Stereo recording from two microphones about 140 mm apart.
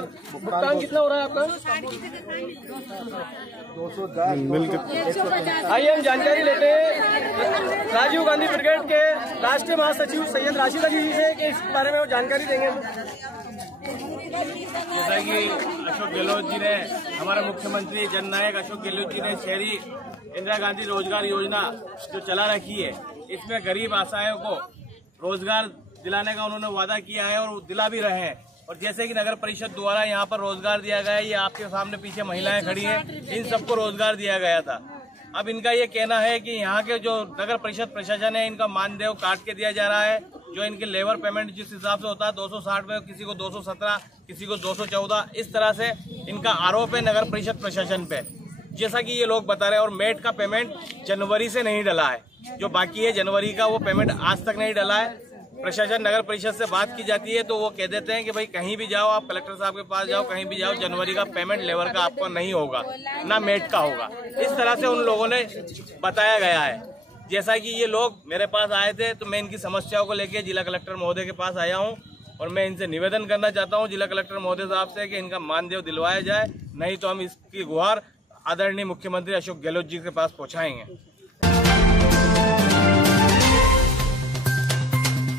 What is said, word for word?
भुगतान कितना हो रहा है आपका? दो सौ दस। आइए हम जानकारी लेते हैं राजीव गांधी ब्रिगेड के राष्ट्रीय महासचिव सैयद राशिद अली जी से कि इस बारे में वो जानकारी देंगे। जैसा कि अशोक गहलोत जी ने, हमारे मुख्यमंत्री जननायक अशोक गहलोत जी ने शहरी इंदिरा गांधी रोजगार योजना जो चला रखी है, इसमें गरीब असहायों को रोजगार दिलाने का उन्होंने वादा किया है और दिला भी रहे हैं। और जैसे कि नगर परिषद द्वारा यहाँ पर रोजगार दिया गया है, ये आपके सामने पीछे महिलाएं खड़ी हैं, इन सबको रोजगार दिया गया था। अब इनका ये कहना है कि यहाँ के जो नगर परिषद प्रशासन है, इनका मानदेय काट के दिया जा रहा है। जो इनके लेबर पेमेंट जिस हिसाब से होता है दो सौ साठ में, किसी को दो सौ सत्रह, किसी को दो सौ चौदह, इस तरह से इनका आरोप है नगर परिषद प्रशासन पे, जैसा कि ये लोग बता रहे हैं। और मेट का पेमेंट जनवरी से नहीं डला है, जो बाकी है जनवरी का, वो पेमेंट आज तक नहीं डला है। प्रशासन नगर परिषद से बात की जाती है तो वो कह देते हैं कि भाई कहीं भी जाओ, आप कलेक्टर साहब के पास जाओ, कहीं भी जाओ, जनवरी का पेमेंट लेबर का आपको नहीं होगा, ना मेट का होगा। इस तरह से उन लोगों ने बताया गया है। जैसा कि ये लोग मेरे पास आए थे तो मैं इनकी समस्याओं को लेकर जिला कलेक्टर महोदय के पास आया हूँ और मैं इनसे निवेदन करना चाहता हूँ जिला कलेक्टर महोदय साहब से कि इनका मानदेय दिलवाया जाए, नहीं तो हम इसकी गुहार आदरणीय मुख्यमंत्री अशोक गहलोत जी के पास पहुँचाएंगे।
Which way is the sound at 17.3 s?
15° right (ahead or behind).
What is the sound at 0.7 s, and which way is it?
Speech, 10° left (ahead or behind).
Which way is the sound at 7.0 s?
90° left.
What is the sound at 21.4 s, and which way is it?
A man's voice, 15° right (ahead or behind).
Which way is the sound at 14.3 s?
45° left (ahead or behind).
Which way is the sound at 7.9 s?
5° left (ahead or behind).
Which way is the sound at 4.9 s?
80° left.